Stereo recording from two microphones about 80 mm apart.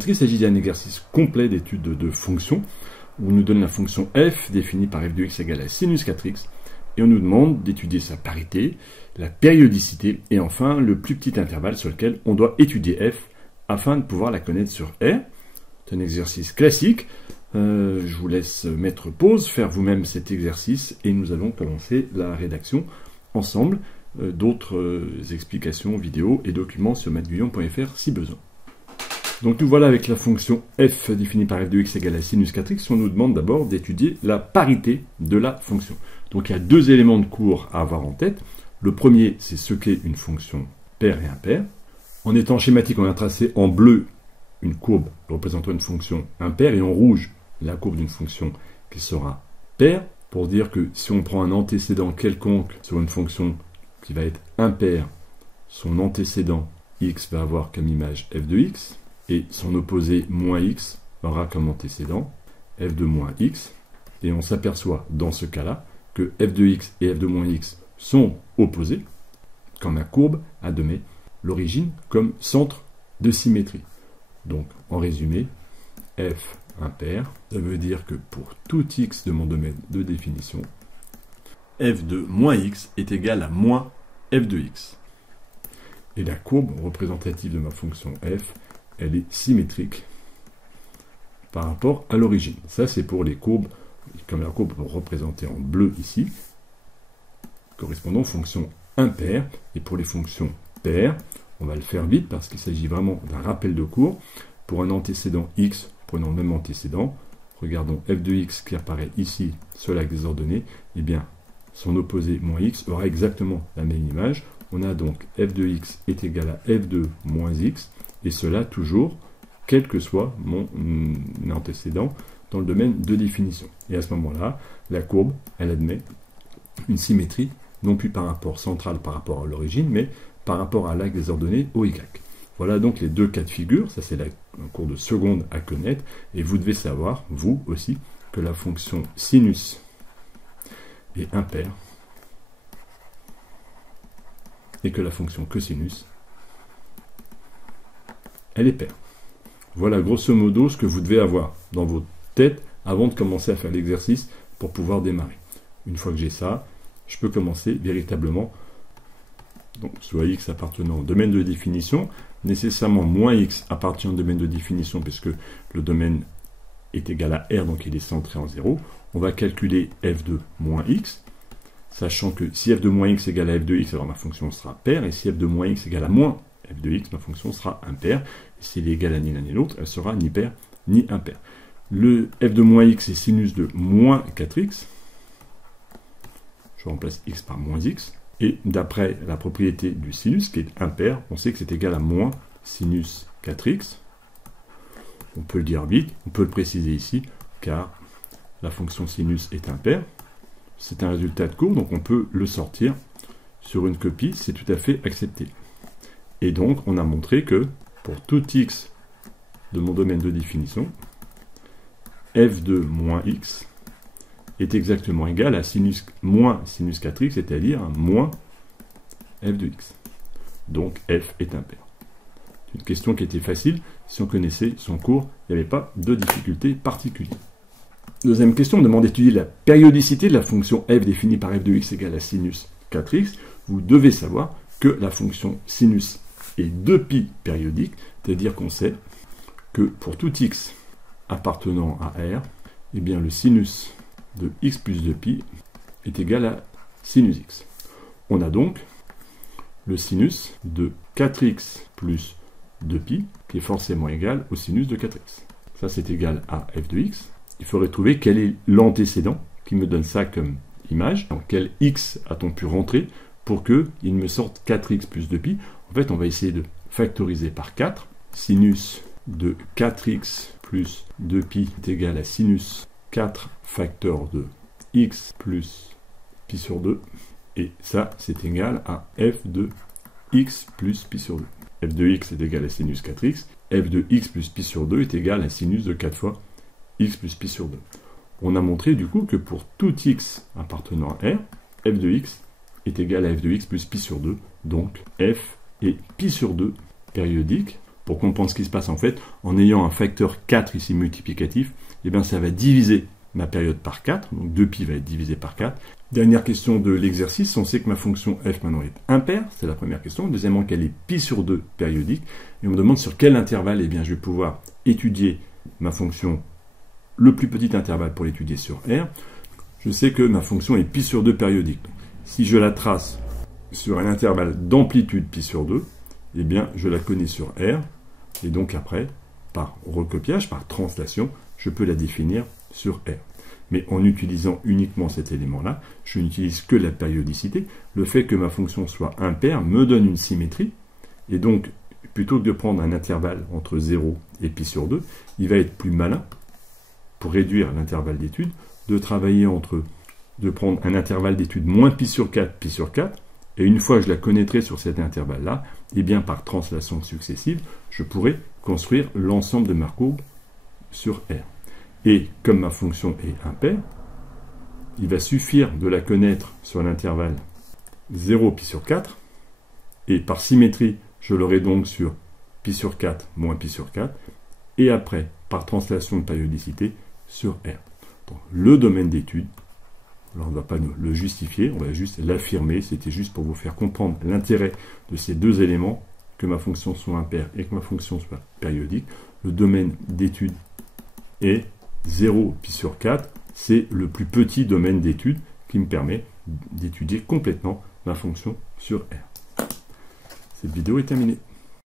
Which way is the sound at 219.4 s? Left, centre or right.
Centre.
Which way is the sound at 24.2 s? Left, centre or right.
Centre.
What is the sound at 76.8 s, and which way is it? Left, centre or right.
Speech, left.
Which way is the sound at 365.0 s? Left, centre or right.
Left.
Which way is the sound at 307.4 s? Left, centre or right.
Left.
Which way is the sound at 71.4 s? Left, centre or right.
Centre.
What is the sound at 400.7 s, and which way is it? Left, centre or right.
Speech, left.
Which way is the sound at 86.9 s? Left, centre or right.
Left.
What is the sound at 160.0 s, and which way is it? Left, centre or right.
Speech, centre.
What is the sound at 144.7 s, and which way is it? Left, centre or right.
Speech, left.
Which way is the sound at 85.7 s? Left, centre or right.
Centre.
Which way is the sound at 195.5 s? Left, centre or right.
Centre.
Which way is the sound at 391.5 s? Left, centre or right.
Left.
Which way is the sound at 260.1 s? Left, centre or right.
Centre.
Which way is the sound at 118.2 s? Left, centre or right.
Left.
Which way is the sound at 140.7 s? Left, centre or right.
Left.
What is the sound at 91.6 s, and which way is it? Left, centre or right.
Speech, left.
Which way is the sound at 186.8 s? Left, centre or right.
Centre.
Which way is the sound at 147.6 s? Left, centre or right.
Left.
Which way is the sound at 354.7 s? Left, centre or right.
Left.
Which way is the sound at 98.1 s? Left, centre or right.
Left.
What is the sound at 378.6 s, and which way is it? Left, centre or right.
Speech, left.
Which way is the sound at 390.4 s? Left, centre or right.
Left.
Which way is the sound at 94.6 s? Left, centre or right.
Left.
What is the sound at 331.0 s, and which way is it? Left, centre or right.
Speech, left.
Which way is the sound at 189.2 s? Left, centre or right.
Centre.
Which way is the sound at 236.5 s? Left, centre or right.
Centre.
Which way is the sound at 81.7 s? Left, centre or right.
Centre.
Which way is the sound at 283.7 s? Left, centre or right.
Centre.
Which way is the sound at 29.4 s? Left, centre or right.
Centre.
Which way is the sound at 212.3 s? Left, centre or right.
Centre.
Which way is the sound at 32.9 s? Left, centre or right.
Left.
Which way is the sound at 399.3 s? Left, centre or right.
Left.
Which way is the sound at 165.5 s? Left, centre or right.
Centre.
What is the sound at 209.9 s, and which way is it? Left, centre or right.
Speech, centre.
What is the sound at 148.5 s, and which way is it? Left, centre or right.
Speech, left.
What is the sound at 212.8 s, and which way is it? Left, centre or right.
Speech, centre.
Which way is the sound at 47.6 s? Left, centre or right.
Left.